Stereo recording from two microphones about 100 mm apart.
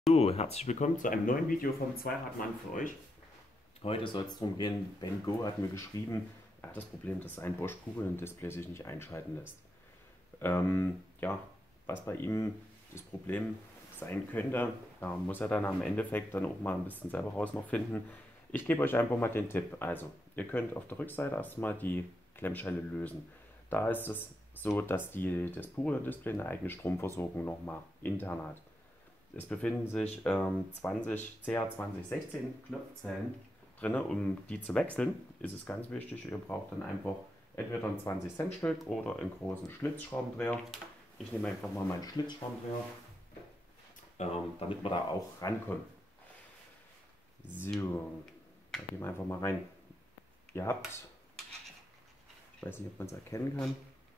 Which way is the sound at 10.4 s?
25° left (ahead or behind).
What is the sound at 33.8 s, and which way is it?
Speech, 15° left (ahead or behind).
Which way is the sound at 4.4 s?
45° left (ahead or behind).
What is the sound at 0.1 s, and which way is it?
Speech, 90° left.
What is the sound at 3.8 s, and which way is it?
Speech, 65° left (ahead or behind).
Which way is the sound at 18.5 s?
20° left (ahead or behind).